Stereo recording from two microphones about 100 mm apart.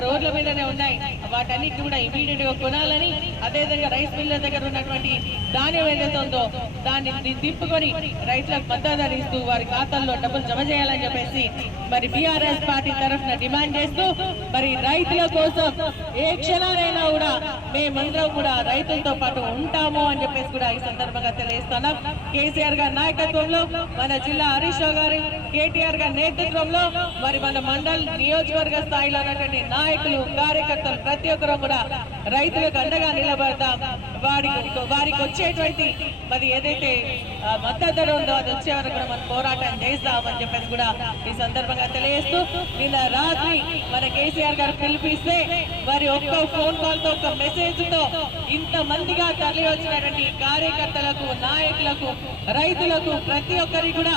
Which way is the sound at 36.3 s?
35° right (ahead or behind).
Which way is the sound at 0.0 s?
35° right (ahead or behind).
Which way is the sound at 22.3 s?
35° right (ahead or behind).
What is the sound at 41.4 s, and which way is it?
Speech, 35° right (ahead or behind).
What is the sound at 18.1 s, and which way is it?
A man's voice, 35° right (ahead or behind).